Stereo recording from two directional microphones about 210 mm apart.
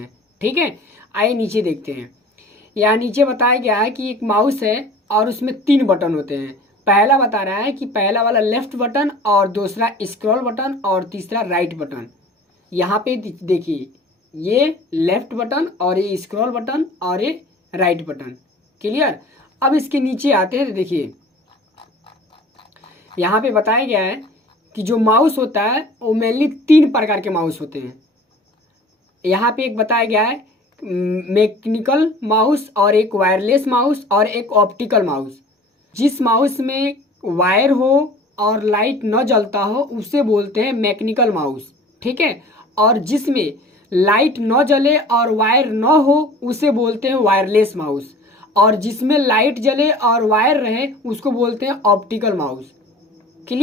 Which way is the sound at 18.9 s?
15° right (ahead or behind).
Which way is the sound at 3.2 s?
10° right (ahead or behind).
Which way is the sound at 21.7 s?
25° left (ahead or behind).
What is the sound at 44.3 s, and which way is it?
Speech, 10° right (ahead or behind).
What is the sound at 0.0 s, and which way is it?
A woman's voice, 10° right (ahead or behind).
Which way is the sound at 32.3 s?
15° right (ahead or behind).